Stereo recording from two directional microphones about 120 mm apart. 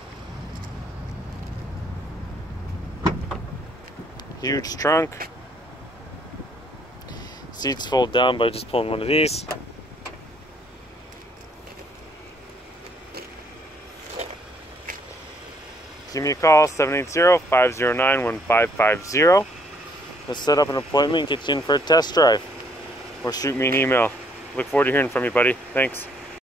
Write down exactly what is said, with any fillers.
Huge trunk. Seats fold down by just pulling one of these. Give me a call, seven eight zero, five zero nine, one five five zero. Let's set up an appointment and get you in for a test drive. Or shoot me an email. Look forward to hearing from you, buddy. Thanks.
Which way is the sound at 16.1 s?
30° left (ahead or behind).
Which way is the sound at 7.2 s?
35° left (ahead or behind).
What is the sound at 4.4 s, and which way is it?
Speech, 30° left (ahead or behind).